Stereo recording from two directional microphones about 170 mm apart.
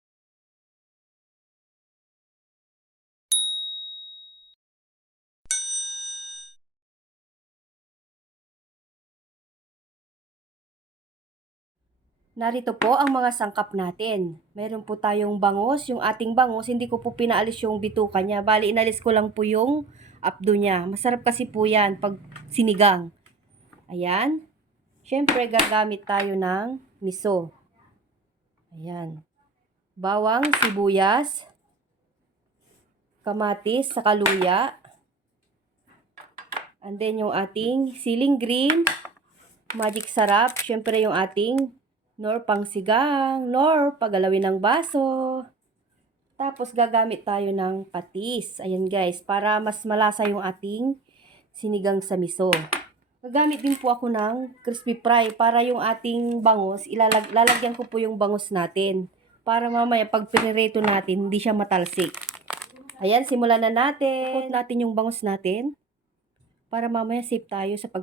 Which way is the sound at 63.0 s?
30° right (ahead or behind).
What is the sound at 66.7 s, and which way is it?
Speech, 30° right (ahead or behind).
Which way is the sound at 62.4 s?
5° right (ahead or behind).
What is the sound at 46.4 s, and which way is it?
Speech, 45° right (ahead or behind).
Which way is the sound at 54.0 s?
25° right (ahead or behind).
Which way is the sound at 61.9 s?
5° right (ahead or behind).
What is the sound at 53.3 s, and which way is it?
Speech, 45° right (ahead or behind).